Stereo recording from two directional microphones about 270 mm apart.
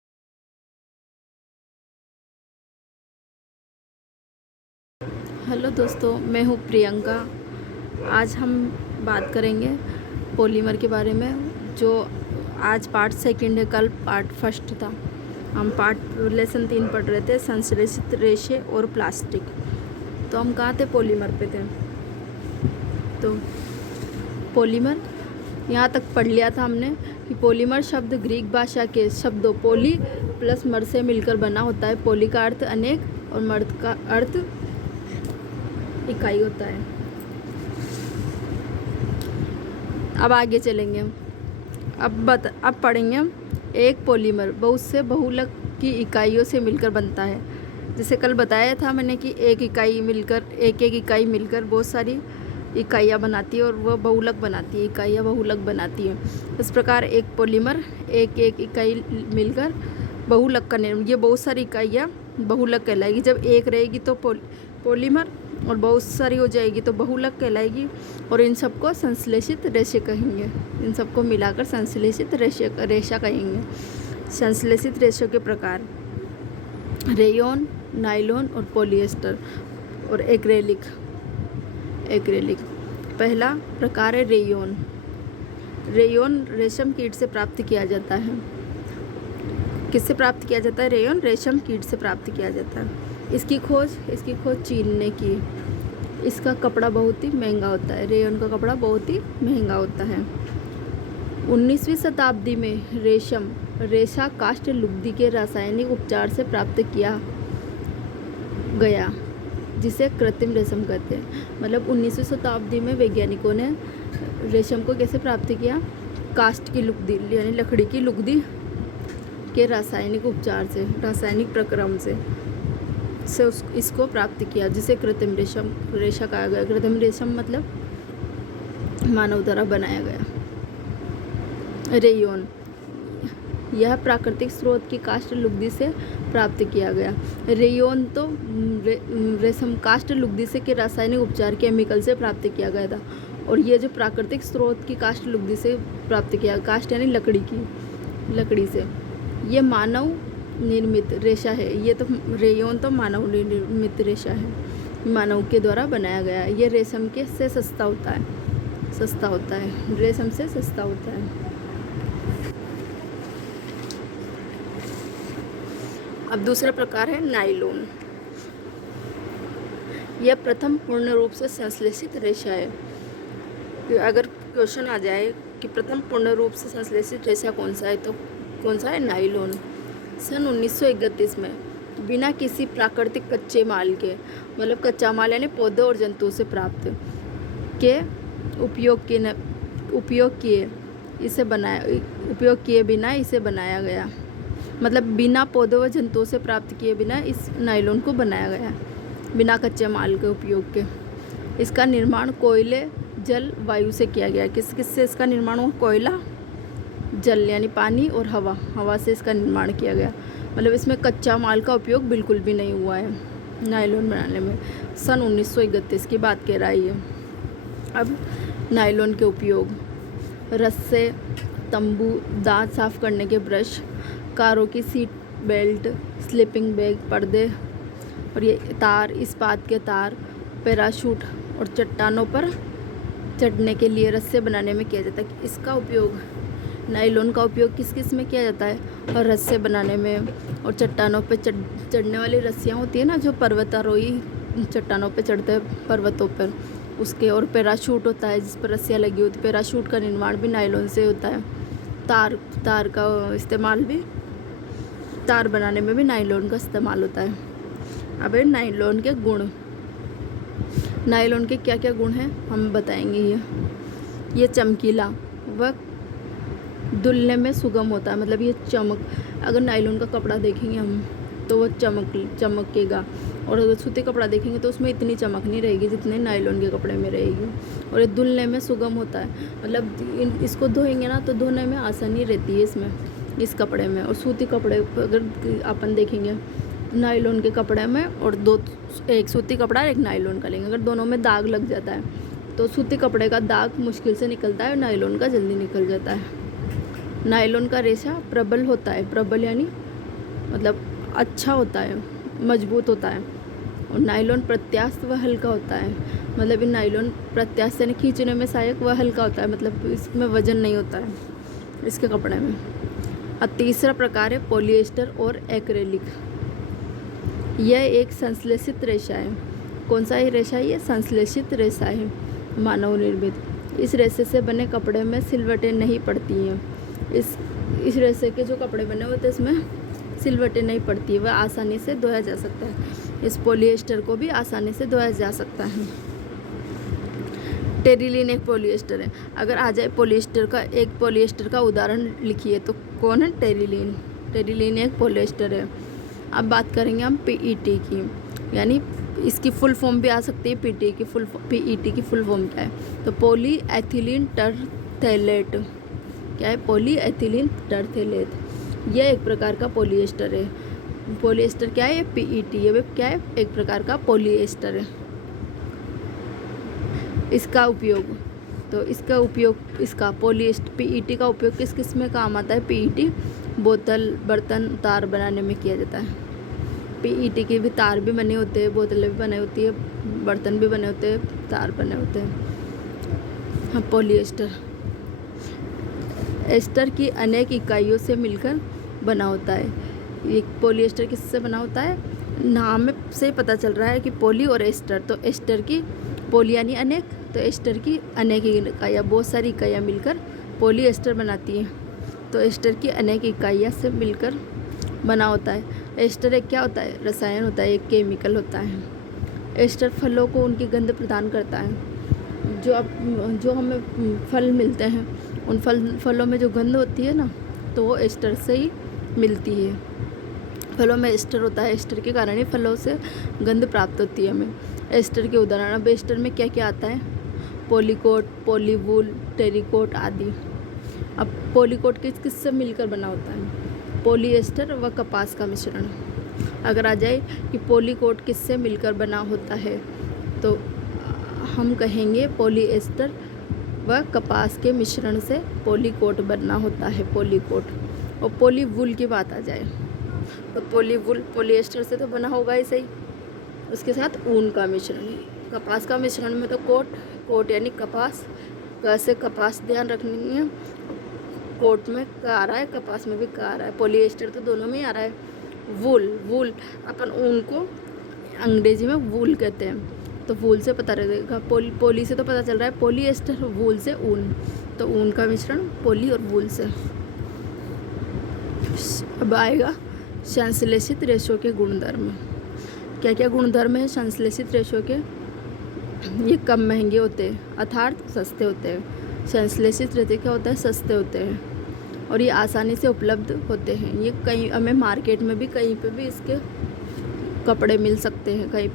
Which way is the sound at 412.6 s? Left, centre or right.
Centre.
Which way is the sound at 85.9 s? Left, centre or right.
Left.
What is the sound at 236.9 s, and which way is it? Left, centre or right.
Speech, left.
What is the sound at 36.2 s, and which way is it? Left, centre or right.
Speech, left.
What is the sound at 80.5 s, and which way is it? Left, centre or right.
Speech, left.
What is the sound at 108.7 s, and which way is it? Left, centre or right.
A woman's voice, left.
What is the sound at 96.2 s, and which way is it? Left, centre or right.
A woman's voice, left.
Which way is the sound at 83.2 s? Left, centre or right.
Left.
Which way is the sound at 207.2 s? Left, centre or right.
Left.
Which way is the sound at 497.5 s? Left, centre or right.
Left.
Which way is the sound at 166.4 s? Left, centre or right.
Left.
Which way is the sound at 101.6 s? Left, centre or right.
Left.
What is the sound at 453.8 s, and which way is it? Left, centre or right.
A woman's voice, left.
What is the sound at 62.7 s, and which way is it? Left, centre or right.
Speech, left.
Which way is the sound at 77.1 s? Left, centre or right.
Left.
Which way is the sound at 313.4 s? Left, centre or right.
Left.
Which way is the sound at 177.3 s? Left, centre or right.
Left.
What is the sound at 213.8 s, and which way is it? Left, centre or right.
Speech, left.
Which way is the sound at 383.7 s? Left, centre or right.
Left.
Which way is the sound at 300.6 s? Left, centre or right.
Left.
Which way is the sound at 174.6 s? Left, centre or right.
Left.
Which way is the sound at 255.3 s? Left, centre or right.
Left.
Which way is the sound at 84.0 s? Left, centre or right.
Left.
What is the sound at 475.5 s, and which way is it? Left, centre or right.
Speech, left.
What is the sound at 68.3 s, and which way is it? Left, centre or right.
Speech, left.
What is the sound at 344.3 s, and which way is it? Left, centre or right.
Speech, left.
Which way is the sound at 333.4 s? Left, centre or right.
Left.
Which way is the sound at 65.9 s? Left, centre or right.
Left.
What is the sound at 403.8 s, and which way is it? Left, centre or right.
A woman's voice, left.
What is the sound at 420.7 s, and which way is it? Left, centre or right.
A woman's voice, left.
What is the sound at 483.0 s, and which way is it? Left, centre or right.
A woman's voice, left.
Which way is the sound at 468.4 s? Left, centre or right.
Left.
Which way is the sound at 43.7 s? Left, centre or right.
Left.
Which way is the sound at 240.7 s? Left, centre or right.
Left.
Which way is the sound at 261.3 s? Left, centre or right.
Left.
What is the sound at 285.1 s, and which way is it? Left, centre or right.
Speech, left.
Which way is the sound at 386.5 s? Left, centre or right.
Left.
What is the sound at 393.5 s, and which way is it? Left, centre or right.
A woman's voice, left.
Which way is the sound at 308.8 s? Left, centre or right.
Left.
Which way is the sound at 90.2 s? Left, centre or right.
Left.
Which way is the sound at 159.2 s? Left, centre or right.
Left.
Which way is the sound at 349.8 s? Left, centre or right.
Left.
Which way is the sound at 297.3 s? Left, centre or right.
Left.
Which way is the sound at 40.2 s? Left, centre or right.
Left.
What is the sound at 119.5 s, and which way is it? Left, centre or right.
A woman's voice, left.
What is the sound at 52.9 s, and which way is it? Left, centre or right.
Speech, left.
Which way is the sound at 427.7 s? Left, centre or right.
Left.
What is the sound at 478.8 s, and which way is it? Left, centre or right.
Speech, left.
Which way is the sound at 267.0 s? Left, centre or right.
Left.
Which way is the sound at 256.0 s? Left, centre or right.
Left.